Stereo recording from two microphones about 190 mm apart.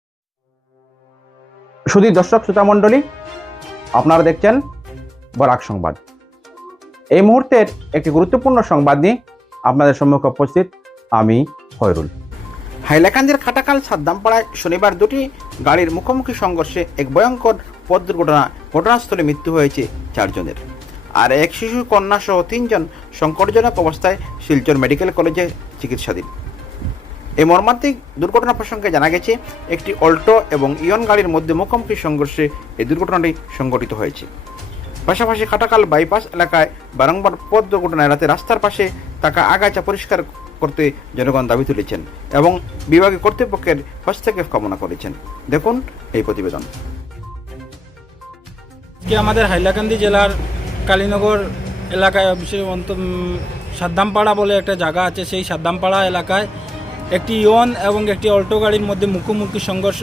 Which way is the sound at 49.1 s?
5° right (ahead or behind).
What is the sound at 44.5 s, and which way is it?
Speech, 15° left (ahead or behind).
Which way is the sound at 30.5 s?
Centre (ahead or behind).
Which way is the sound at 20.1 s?
5° left (ahead or behind).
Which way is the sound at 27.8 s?
Centre (ahead or behind).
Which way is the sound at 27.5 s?
15° left (ahead or behind).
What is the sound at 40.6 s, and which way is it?
Speech, 5° left (ahead or behind).